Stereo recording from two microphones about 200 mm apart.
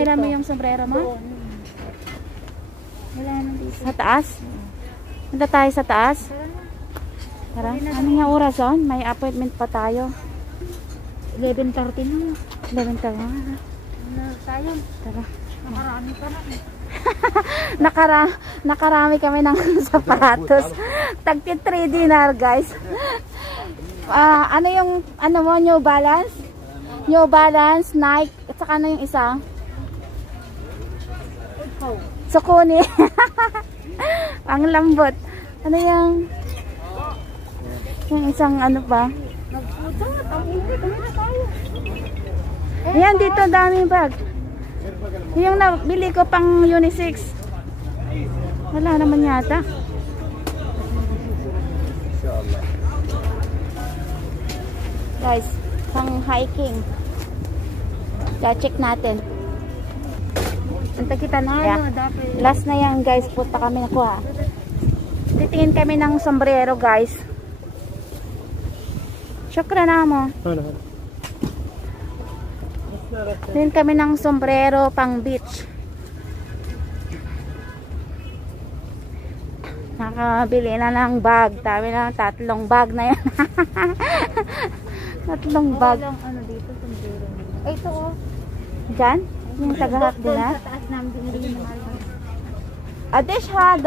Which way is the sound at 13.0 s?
15° right (ahead or behind).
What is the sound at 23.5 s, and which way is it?
Speech, 20° right (ahead or behind).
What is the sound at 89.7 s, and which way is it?
Speech, 10° right (ahead or behind).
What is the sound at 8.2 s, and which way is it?
Speech, 5° left (ahead or behind).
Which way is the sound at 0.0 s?
55° right (ahead or behind).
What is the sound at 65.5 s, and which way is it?
Speech, 5° right (ahead or behind).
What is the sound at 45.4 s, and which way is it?
Speech, 5° right (ahead or behind).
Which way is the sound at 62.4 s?
10° left (ahead or behind).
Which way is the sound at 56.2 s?
25° right (ahead or behind).